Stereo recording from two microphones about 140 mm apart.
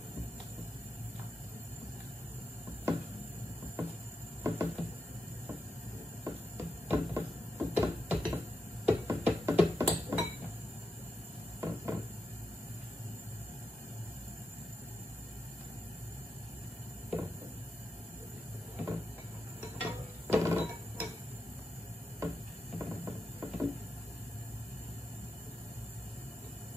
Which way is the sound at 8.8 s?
15° right (ahead or behind).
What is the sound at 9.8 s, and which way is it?
Music, 20° right (ahead or behind).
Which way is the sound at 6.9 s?
10° right (ahead or behind).